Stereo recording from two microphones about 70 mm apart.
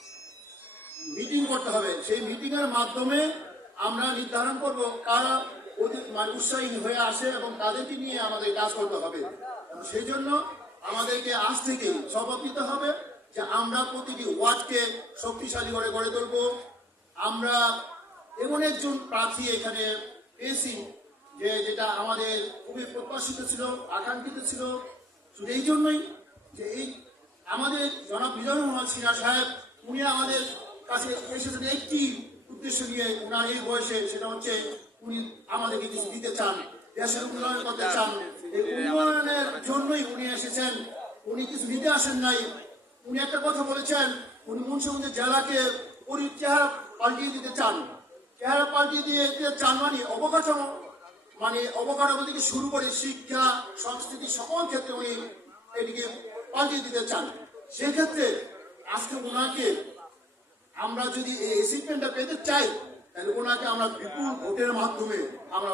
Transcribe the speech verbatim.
Meeting করতে হবে। সেই মিটিং এর মাধ্যমে আমরা নির্ধারণ করব কারা মানে উৎসাহী হয়ে আসে এবং তাদেরকে নিয়ে আমাদের কাজ করতে হবে। সেই জন্য আমাদেরকে আজ থেকেই শপথ নিতে হবে যে আমরা প্রতিটি ওয়ার্ডকে শক্তিশালী করে গড়ে তুলব। আমরা এমন একজন প্রার্থী এখানে পেয়েছি যে যেটা আমাদের খুবই প্রত্যাশিত ছিল, আকাঙ্ক্ষিত ছিল। শুধু এই জন্যই যে এই আমাদের জনাব মিজানুর রহমান সিনহা সাহেব উনি আমাদের কাছে এসেছেন একটি উদ্দেশ্য নিয়ে, ওনার এই বয়সে, সেটা হচ্ছে উনি আমাদেরকে কিছু দিতে চান, দেশের উন্নয়ন করতে চান। এই উন্নয়নের জন্যই উনি এসেছেন, উনি কিছু নিতে আসেন নাই। উনি একটা কথা বলেছেন, উনি মুন্সিগঞ্জ জেলাকে উনি চেহারা পাল্টিয়ে দিতে চান। চেহারা পাল্টিয়ে দিয়ে চান মানে অবকাঠামো, মানে অবকাঠামো থেকে শুরু করে শিক্ষা, সংস্কৃতি সকল ক্ষেত্রে উনি এটিকে পাল্টিয়ে দিতে চান। সেক্ষেত্রে আজকে ওনাকে আমরা যদি এই অ্যাচিভমেন্টটা পেতে চাই, তাহলে ওনাকে আমরা বিপুল ভোটের মাধ্যমে আমরা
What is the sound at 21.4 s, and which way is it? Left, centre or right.
A man's voice, right.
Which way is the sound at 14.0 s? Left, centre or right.
Right.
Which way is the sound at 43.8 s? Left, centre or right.
Right.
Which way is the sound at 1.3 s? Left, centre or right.
Right.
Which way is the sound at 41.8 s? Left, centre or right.
Right.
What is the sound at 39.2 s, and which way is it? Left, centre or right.
A man's voice, right.